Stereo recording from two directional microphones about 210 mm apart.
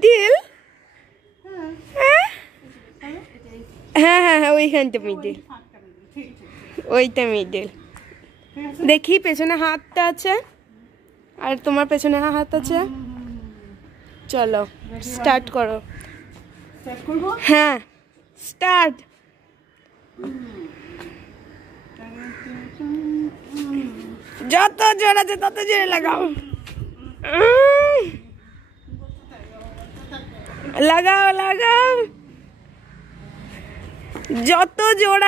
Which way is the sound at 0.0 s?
Centre (ahead or behind).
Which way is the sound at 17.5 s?
10° left (ahead or behind).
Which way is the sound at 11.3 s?
5° left (ahead or behind).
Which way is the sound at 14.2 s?
25° right (ahead or behind).